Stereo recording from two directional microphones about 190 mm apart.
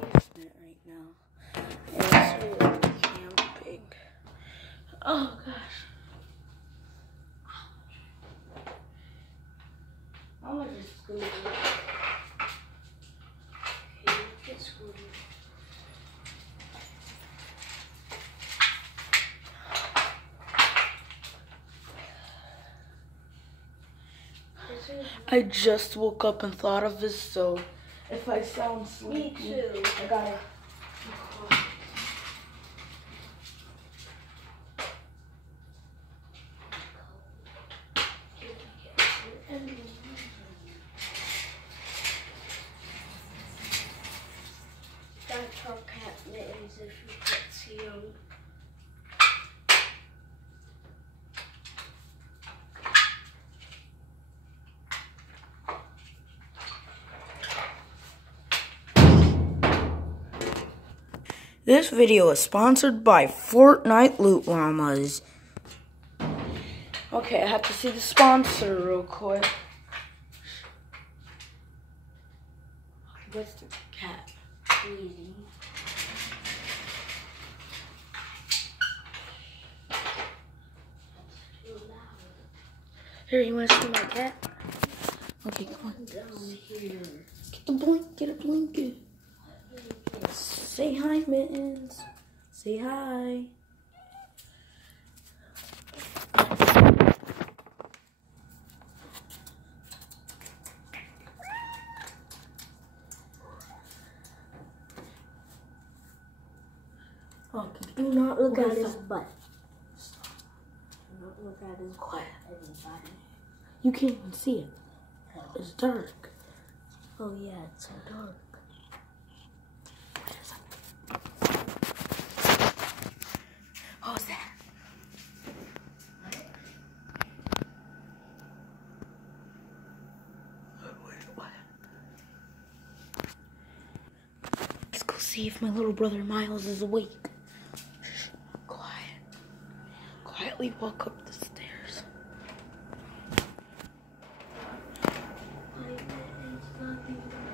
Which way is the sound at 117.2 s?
20° left (ahead or behind).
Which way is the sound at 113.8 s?
Centre (ahead or behind).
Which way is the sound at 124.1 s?
Centre (ahead or behind).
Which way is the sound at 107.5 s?
Centre (ahead or behind).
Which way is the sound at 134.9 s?
10° right (ahead or behind).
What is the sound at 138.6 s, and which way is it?
Whispering, centre (ahead or behind).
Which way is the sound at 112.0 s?
5° left (ahead or behind).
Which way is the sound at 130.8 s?
10° right (ahead or behind).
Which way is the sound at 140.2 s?
Centre (ahead or behind).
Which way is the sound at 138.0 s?
20° right (ahead or behind).